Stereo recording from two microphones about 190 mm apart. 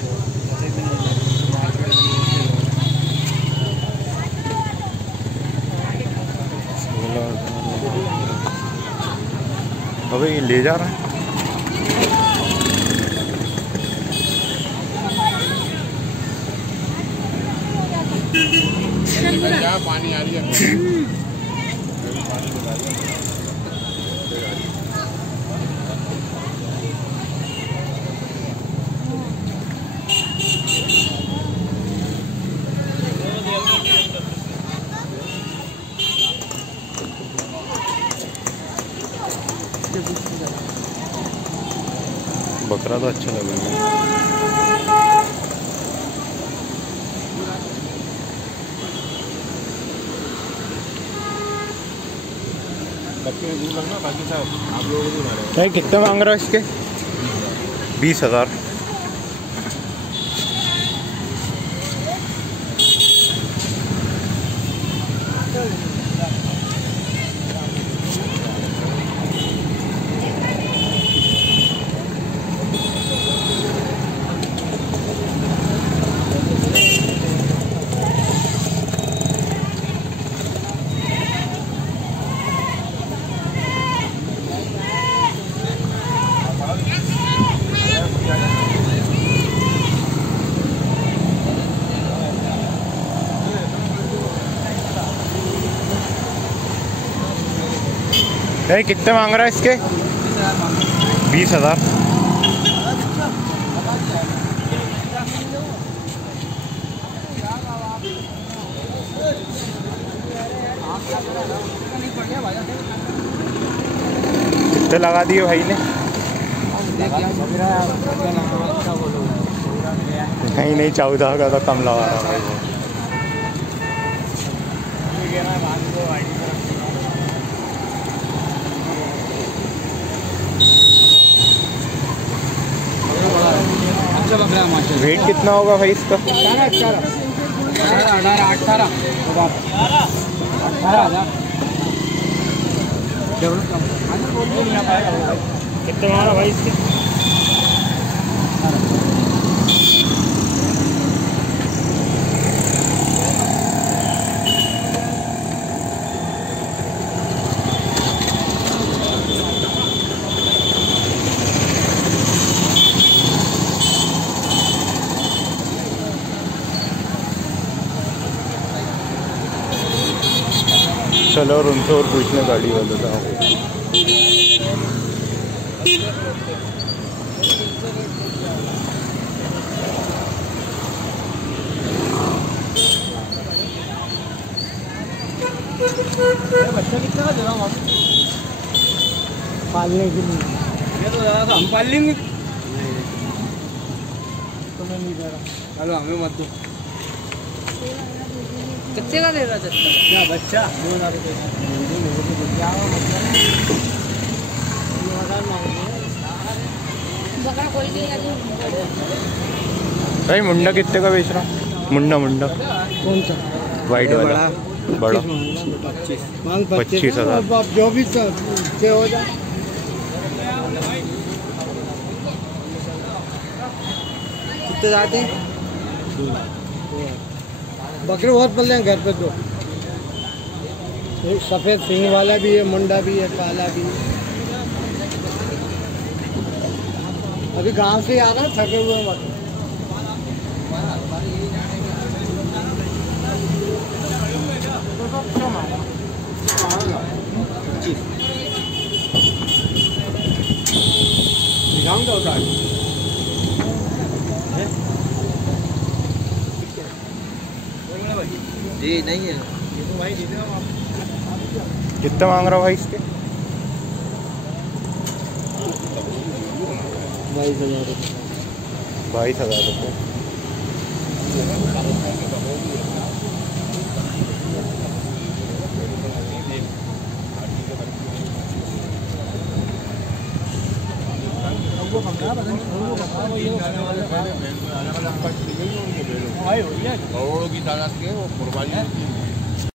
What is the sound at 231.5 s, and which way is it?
Speech, 35° left (ahead or behind).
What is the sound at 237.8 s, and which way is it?
Speech, 55° left (ahead or behind).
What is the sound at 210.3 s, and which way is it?
Speech, 10° left (ahead or behind).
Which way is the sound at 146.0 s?
45° right (ahead or behind).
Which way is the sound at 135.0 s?
15° right (ahead or behind).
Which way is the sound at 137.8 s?
60° right (ahead or behind).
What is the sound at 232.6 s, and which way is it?
Speech, 50° left (ahead or behind).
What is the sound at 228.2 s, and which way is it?
Speech, 55° left (ahead or behind).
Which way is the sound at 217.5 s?
50° left (ahead or behind).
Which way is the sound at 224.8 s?
45° right (ahead or behind).